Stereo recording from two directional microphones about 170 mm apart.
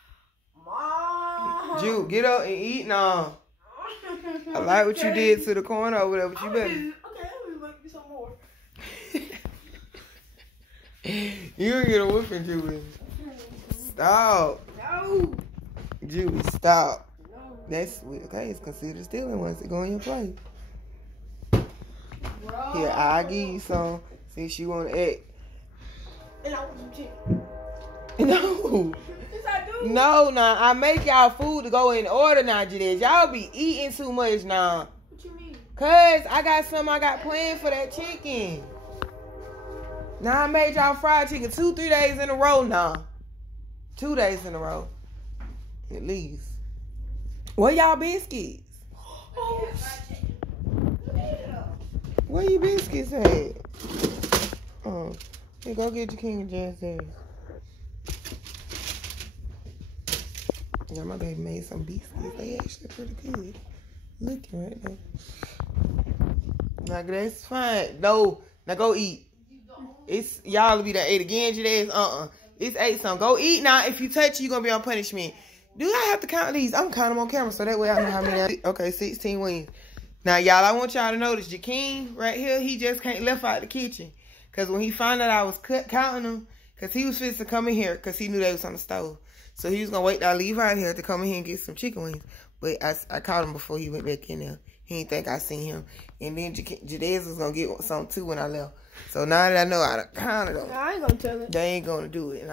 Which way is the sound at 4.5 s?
Centre (ahead or behind).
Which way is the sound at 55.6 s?
40° right (ahead or behind).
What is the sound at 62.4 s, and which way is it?
Speech, centre (ahead or behind).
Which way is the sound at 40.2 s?
15° right (ahead or behind).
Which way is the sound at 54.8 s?
25° right (ahead or behind).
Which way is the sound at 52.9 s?
35° right (ahead or behind).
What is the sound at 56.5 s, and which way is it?
Speech, 30° right (ahead or behind).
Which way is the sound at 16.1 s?
15° right (ahead or behind).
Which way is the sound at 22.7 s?
30° right (ahead or behind).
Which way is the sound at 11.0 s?
Centre (ahead or behind).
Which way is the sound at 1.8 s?
10° left (ahead or behind).